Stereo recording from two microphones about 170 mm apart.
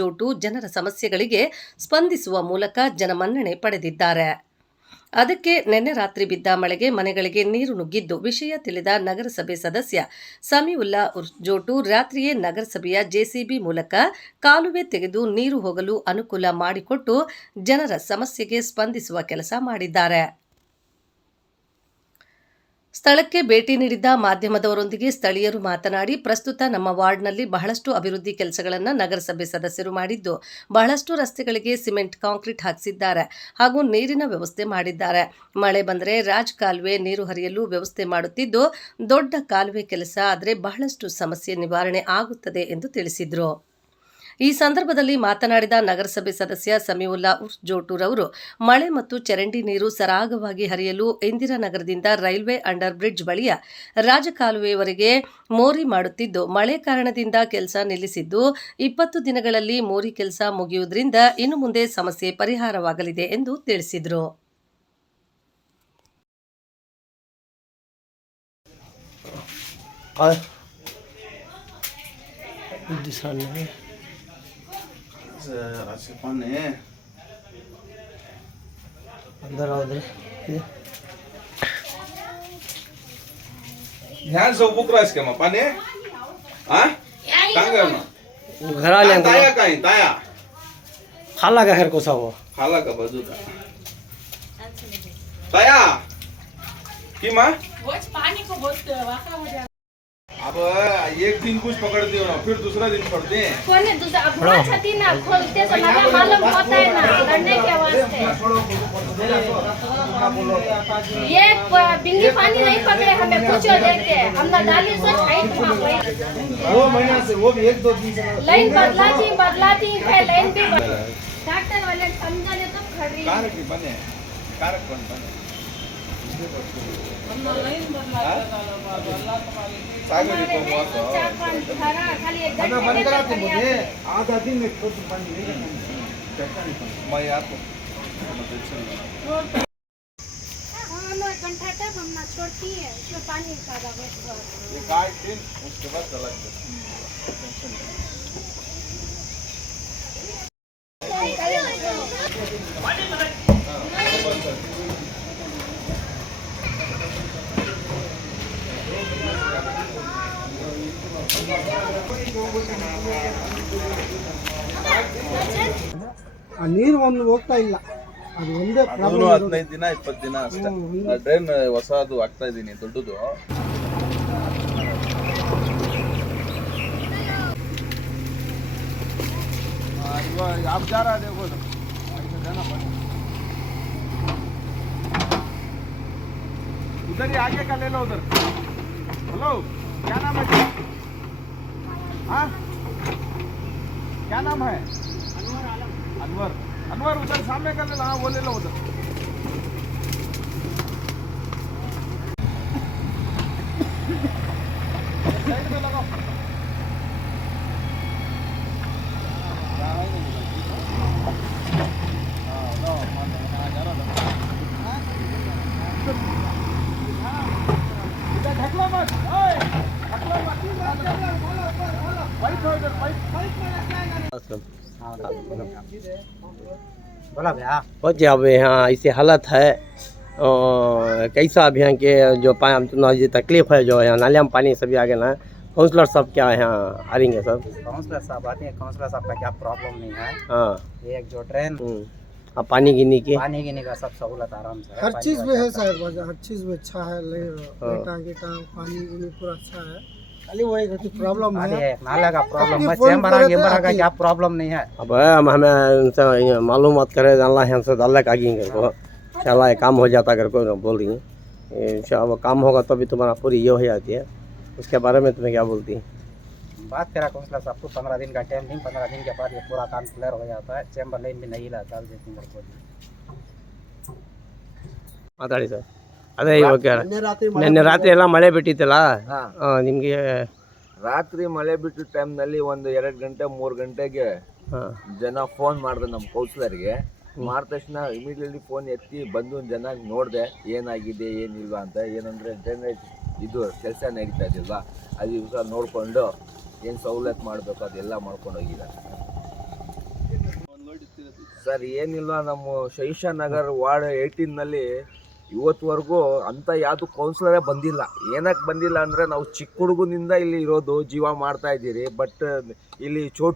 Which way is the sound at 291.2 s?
10° right (ahead or behind).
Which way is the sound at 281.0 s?
10° right (ahead or behind).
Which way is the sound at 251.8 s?
5° left (ahead or behind).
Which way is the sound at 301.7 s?
Centre (ahead or behind).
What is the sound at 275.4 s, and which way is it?
Speech, centre (ahead or behind).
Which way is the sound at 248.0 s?
15° right (ahead or behind).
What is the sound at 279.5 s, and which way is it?
Speech, 5° left (ahead or behind).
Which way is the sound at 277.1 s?
25° right (ahead or behind).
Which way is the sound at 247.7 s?
10° left (ahead or behind).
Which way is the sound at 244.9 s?
25° right (ahead or behind).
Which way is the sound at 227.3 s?
5° left (ahead or behind).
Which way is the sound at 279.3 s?
10° right (ahead or behind).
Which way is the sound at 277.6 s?
Centre (ahead or behind).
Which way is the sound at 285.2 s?
10° right (ahead or behind).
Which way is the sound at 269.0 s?
5° left (ahead or behind).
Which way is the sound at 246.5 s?
20° right (ahead or behind).